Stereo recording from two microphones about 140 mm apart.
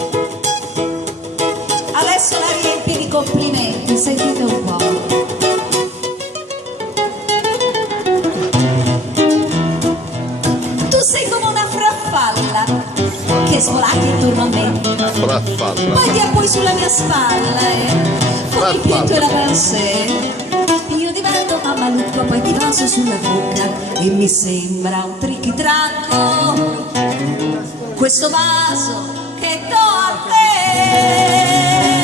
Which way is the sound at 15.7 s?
50° right (ahead or behind).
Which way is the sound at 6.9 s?
55° right (ahead or behind).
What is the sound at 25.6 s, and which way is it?
Music, 50° right (ahead or behind).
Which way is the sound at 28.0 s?
50° right (ahead or behind).